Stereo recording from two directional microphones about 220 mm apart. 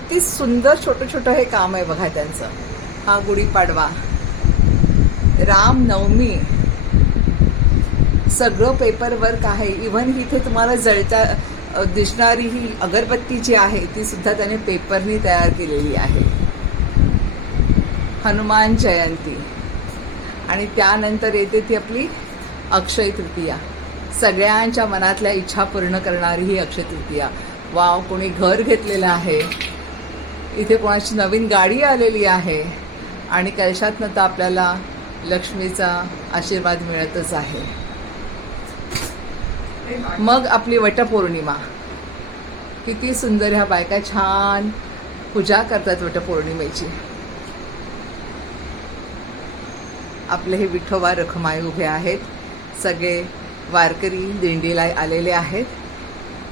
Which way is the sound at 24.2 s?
20° right (ahead or behind).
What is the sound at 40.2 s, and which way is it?
Speech, 20° right (ahead or behind).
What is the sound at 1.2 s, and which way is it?
A woman's voice, 20° right (ahead or behind).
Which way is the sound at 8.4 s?
25° right (ahead or behind).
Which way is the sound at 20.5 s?
25° right (ahead or behind).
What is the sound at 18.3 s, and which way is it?
A woman's voice, 20° right (ahead or behind).